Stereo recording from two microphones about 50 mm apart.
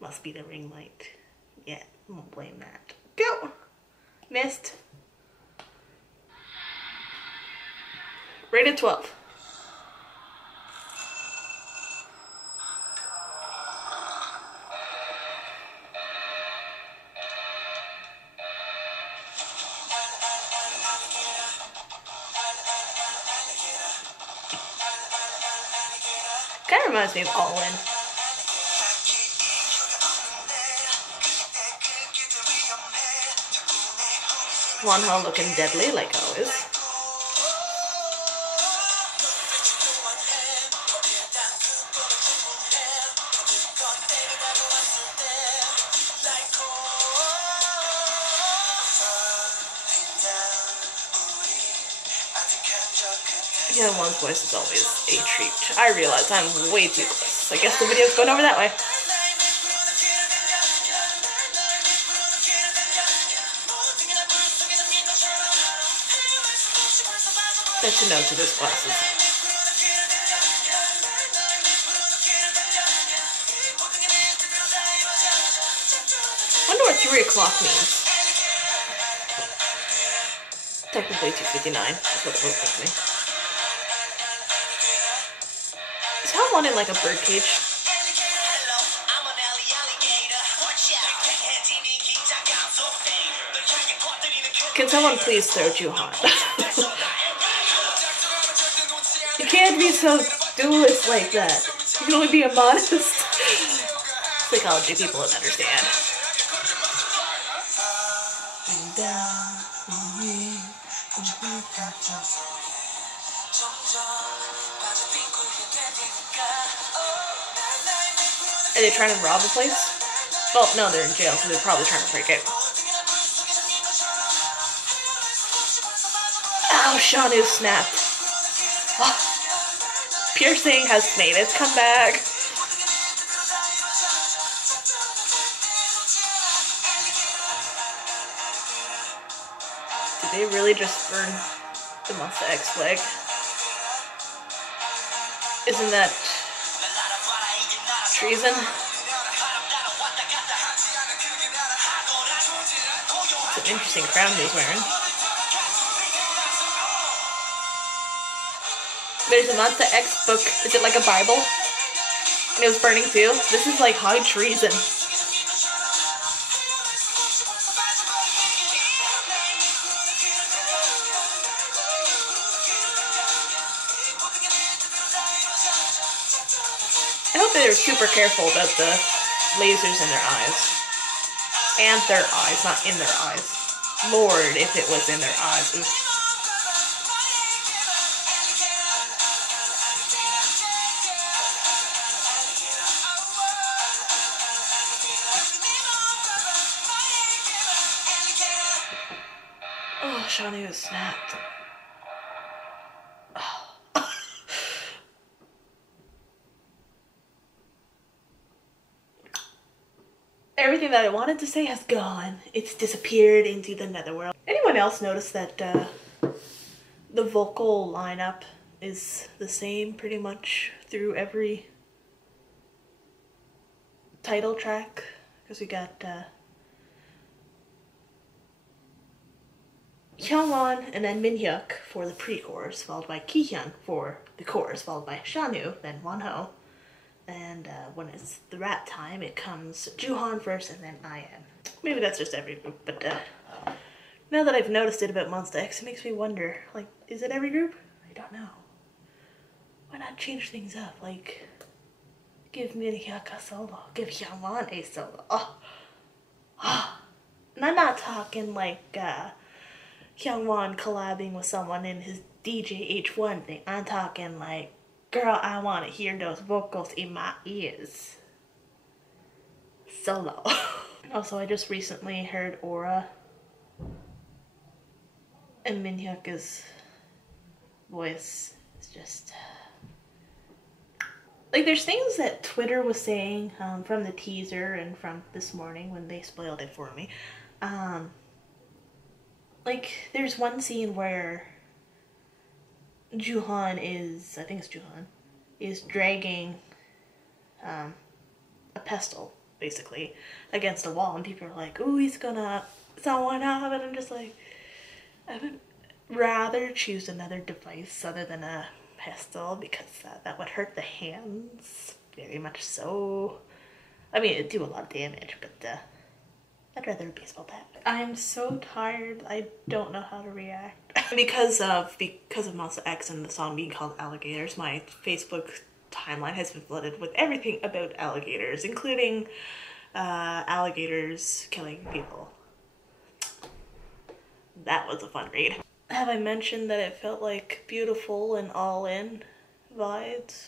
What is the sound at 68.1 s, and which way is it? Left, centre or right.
Music, right.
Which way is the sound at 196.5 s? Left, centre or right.
Centre.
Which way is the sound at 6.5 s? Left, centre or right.
Centre.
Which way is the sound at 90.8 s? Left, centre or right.
Right.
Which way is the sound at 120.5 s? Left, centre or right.
Centre.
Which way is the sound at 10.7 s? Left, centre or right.
Right.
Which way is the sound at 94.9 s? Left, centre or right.
Right.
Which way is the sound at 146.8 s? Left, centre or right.
Right.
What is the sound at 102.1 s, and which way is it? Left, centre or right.
A woman's voice, centre.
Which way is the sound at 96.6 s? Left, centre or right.
Right.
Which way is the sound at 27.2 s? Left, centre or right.
Right.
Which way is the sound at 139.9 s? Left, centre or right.
Centre.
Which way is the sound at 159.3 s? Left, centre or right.
Centre.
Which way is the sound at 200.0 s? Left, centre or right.
Centre.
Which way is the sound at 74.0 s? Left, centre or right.
Right.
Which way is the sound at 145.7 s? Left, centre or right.
Centre.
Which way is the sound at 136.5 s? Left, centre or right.
Centre.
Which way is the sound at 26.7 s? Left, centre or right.
Centre.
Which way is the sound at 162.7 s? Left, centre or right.
Centre.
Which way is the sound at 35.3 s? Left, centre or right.
Right.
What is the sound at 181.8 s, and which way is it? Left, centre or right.
Speech, centre.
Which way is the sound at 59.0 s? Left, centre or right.
Right.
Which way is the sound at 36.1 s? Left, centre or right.
Right.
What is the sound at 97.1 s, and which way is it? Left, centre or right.
Music, right.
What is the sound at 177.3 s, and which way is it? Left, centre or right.
Speech, centre.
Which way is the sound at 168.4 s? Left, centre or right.
Centre.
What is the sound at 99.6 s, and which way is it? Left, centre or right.
Speech, right.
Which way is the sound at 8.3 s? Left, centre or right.
Centre.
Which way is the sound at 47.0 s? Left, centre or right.
Right.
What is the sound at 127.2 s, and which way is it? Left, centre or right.
Speech, centre.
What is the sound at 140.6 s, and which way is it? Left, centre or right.
Speech, centre.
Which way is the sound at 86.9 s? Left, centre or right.
Right.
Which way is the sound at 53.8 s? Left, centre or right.
Centre.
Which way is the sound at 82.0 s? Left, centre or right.
Right.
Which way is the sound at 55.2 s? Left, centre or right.
Centre.